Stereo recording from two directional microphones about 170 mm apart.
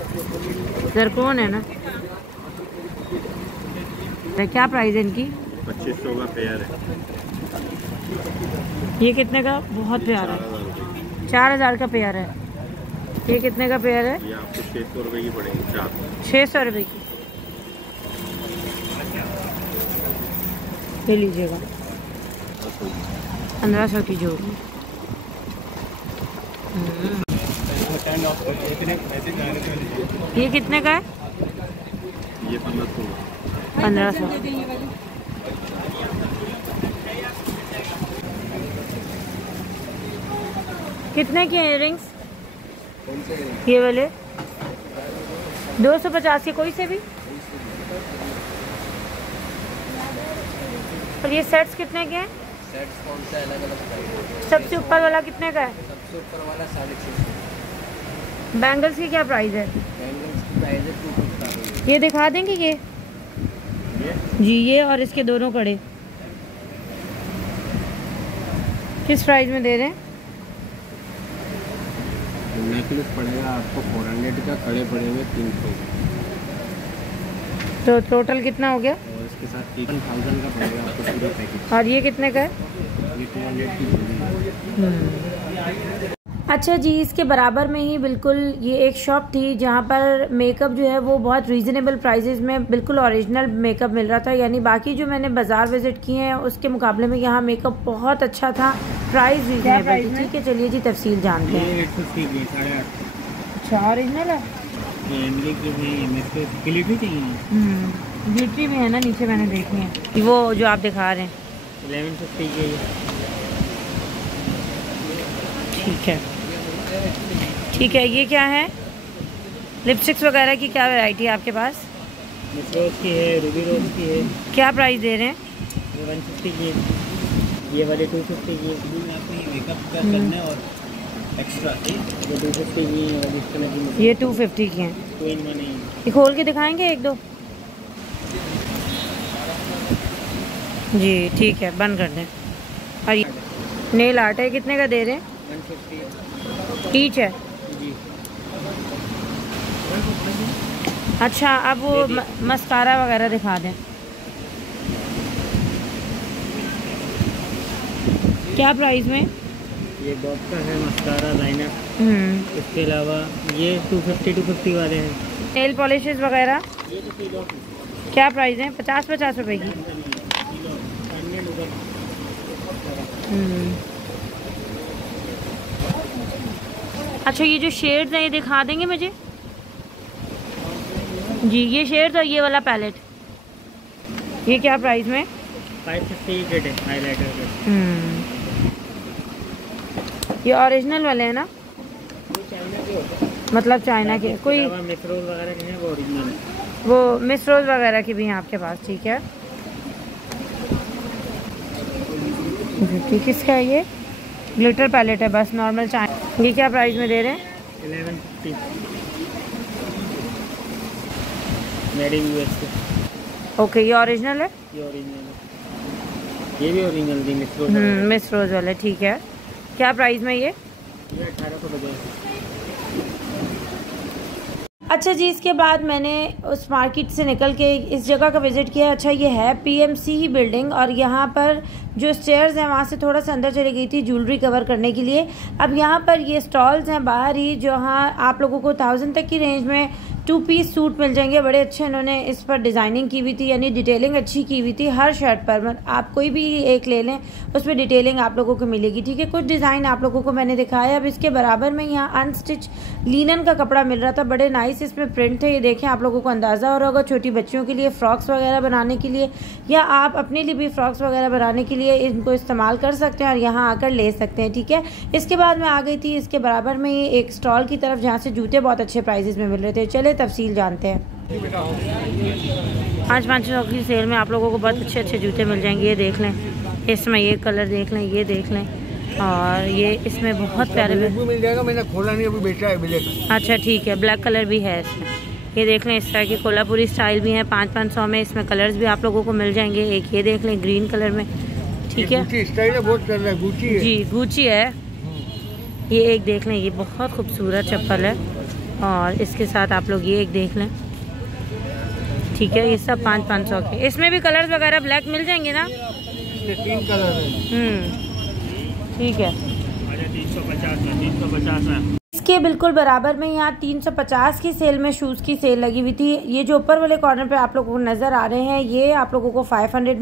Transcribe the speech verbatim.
Zircon है ना, क्या प्राइस है इनकी? पच्चीस सौ का पेयर है। ये कितने का? बहुत प्यारा है, चार हजार का पेयर है। ये कितने का पेयर है? ये आपको छह सौ रुपए की पड़ेगी, चार छह सौ रुपए की। ले लीजिएगा, पंद्रह सौ की जोड़ी। ये कितने का है? ये पंद्रह सौ पंद्रह सौ कितने के इयररिंग्स? ये वाले दो सौ पचास के, कोई से भी। और ये सेट्स कितने के हैं? सेट्स कौन सा अलग अलग? सबसे ऊपर वाला कितने का है? सबसे ऊपर वाला साढ़े छः सौ। बैंगल्स की क्या प्राइस है? बैंगल्स की प्राइस है टू फिफ्टी। ये दिखा देंगे ये? ये जी, ये और इसके दोनों कड़े किस प्राइस में दे रहे हैं? नेकलेस पड़ेगा आपको फोर हंड्रेड का, कड़े पड़ेंगे तीन सौ। तो टोटल कितना हो गया? और इसके साथ वन थाउजेंड का पड़ेगा आपको पूरा पैकेज। और ये कितने का है? ये टू हंड्रेड की जोड़ी है। अच्छा जी, इसके बराबर में ही बिल्कुल ये एक शॉप थी जहाँ पर मेकअप जो है वो बहुत रीज़नेबल प्राइसेस में बिल्कुल ओरिजिनल मेकअप मिल रहा था। यानी बाकी जो मैंने बाज़ार विज़िट किए हैं उसके मुकाबले में यहाँ मेकअप बहुत अच्छा था, प्राइस रीजनेबल थी। ठीक है, चलिए जी तफसील जानते हैं। अच्छा, ओरिजिनल है, ग्लिटरी भी है ना नीचे, मैंने देखी है वो जो आप दिखा रहे हैं। इलेवन फिफ्टी के ठीक है, ठीक है। ये क्या है? लिपस्टिक्स वगैरह की क्या वैरायटी है आपके पास? मिस रोज की है, रूबी रोज की है। क्या प्राइस दे रहे हैं? ये वन फिफ्टी की, ये वाले टू फिफ्टी की। मेकअप का करने और एक्स्ट्रा ये टू फिफ्टी की और इस तरह की ये टू फिफ्टी की हैं। कोई नहीं, ये खोल के दिखाएंगे एक दो जी? ठीक है, बंद कर दें। और ये नेल आर्ट है, कितने का दे रहे हैं? वन फिफ्टी ईच है जी। अच्छा, अब वो मस्कारा वगैरह दिखा दें। क्या प्राइस में? ये डॉट का है मस्कारा लाइनर। इसके अलावा ये टू फिफ्टी टू फिफ्टी वाले हैं। नेल पॉलिशेस वगैरह क्या प्राइस है? पचास पचास रुपए की। अच्छा, ये जो शेड्स हैं ये दिखा देंगे मुझे? जी ये शेयर्स और ये वाला पैलेट, ये क्या प्राइस में? फाइव फिफ्टी के हाईलाइटर के। हम्म ये ओरिजिनल वाले हैं ना? चाइना के होते हैं, मतलब चाइना के। कोई मिस रोज वगैरह के हैं वो ओरिजिनल है, वो मिस रोज वगैरह की भी हैं आपके पास, ठीक है। किसका है ये? ग्लिटर पैलेट है बस, नॉर्मल चाइना। ये क्या प्राइस में दे रहे हैं? Eleven fifty made in USA. Okay ये ओरिजिनल है? ये ओरिजिनल है, ये भी ओरिजिनल दी मिस रोज। हम्म मिस रोज वाले, ठीक है। क्या प्राइस में ये? ये अठारह सौ बजाय। अच्छा जी, इसके बाद मैंने उस मार्केट से निकल के इस जगह का विज़िट किया। अच्छा ये है पीएमसी ही बिल्डिंग, और यहाँ पर जो स्टेयर्स हैं वहाँ से थोड़ा सा अंदर चली गई थी ज्वेलरी कवर करने के लिए। अब यहाँ पर ये स्टॉल्स हैं बाहर ही, जहाँ आप लोगों को थाउजेंड तक की रेंज में टू पीस सूट मिल जाएंगे। बड़े अच्छे इन्होंने इस पर डिज़ाइनिंग की हुई थी, यानी डिटेलिंग अच्छी की हुई थी हर शर्ट पर। मतलब आप कोई भी एक ले लें उस पर डिटेलिंग आप लोगों को मिलेगी, ठीक है। कुछ डिज़ाइन आप लोगों को मैंने दिखाया। अब इसके बराबर में यहाँ अनस्टिच लिनन का कपड़ा मिल रहा था, बड़े नाइस इसमें प्रिंट थे। ये देखें, आप लोगों को अंदाज़ा हो रहा होगा, छोटी बच्चियों के लिए फ्रॉक्स वगैरह बनाने के लिए, या आप अपने लिए भी फ्रॉक्स वगैरह बनाने के लिए इनको इस्तेमाल कर सकते हैं और यहाँ आकर ले सकते हैं, ठीक है। इसके बाद मैं आ गई थी इसके बराबर में ये एक स्टॉल की तरफ, जहाँ से जूते बहुत अच्छे प्राइसेस में मिल रहे थे। चले तफसील जानते हैं। आज पाँच सौ की सेल में आप लोगों को बहुत अच्छे अच्छे जूते मिल जाएंगे। ये देख लें, इसमें ये कलर देख लें, ये देख लें, और ये इसमें बहुत प्यारे मिल जाएगा। मैंने खोला नहीं, अभी बेचा है ब्लैक। अच्छा ठीक है, ब्लैक कलर भी है इसमें। ये देख लें, इस तरह की कोल्हापुरी स्टाइल भी है पाँच पाँच सौ में। इसमें कलर्स भी आप लोगों को मिल जाएंगे। एक ये देख लें ग्रीन कलर में, ठीक है, स्टाइल है, बहुत चल रहा है, गुची है। जी गुची है। ये एक देख लें, ये बहुत खूबसूरत चप्पल है, और इसके साथ आप लोग ये एक देख लें, ठीक है। ये सब पाँच पाँच सौ के। इसमें भी कलर्स वगैरह ब्लैक मिल जाएंगे ना? तीन कलर है। हम्म ठीक है। तीन सौ पचास में, तीन सौ पचास में। इसके बिल्कुल बराबर में यहाँ तीन सौ पचास की सेल में शूज़ की सेल लगी हुई थी। ये जो ऊपर वाले कॉर्नर पे आप लोगों को नज़र आ रहे हैं, ये आप लोगों को फाइव हंड्रेड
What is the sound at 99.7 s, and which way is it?
Speech, 60° right (ahead or behind).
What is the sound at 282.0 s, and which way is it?
Speech, 5° right (ahead or behind).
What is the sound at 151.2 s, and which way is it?
Speech, 15° left (ahead or behind).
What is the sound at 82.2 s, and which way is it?
Speech, 10° left (ahead or behind).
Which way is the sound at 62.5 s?
70° left (ahead or behind).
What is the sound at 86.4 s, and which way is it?
A woman's voice, 20° right (ahead or behind).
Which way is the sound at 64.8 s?
45° left (ahead or behind).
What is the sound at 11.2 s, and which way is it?
Speech, 15° left (ahead or behind).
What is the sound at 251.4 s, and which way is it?
Speech, 20° right (ahead or behind).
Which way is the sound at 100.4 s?
15° right (ahead or behind).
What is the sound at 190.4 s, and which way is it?
Speech, 20° left (ahead or behind).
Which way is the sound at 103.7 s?
35° right (ahead or behind).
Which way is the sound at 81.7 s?
20° left (ahead or behind).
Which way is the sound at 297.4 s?
5° left (ahead or behind).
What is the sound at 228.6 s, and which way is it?
A woman's voice, 20° right (ahead or behind).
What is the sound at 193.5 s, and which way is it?
Speech, 20° left (ahead or behind).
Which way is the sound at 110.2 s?
15° left (ahead or behind).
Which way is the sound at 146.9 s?
5° left (ahead or behind).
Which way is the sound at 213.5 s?
15° left (ahead or behind).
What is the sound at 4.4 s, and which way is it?
Speech, 10° left (ahead or behind).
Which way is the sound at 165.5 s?
5° left (ahead or behind).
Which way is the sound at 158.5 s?
40° left (ahead or behind).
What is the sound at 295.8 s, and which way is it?
Speech, 15° left (ahead or behind).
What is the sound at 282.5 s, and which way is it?
Speech, 5° left (ahead or behind).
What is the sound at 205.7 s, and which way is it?
Speech, centre (ahead or behind).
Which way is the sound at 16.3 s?
15° left (ahead or behind).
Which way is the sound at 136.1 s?
15° left (ahead or behind).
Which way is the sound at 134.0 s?
15° left (ahead or behind).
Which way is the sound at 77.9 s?
25° left (ahead or behind).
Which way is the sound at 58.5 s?
10° left (ahead or behind).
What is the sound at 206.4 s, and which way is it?
Speech, 15° left (ahead or behind).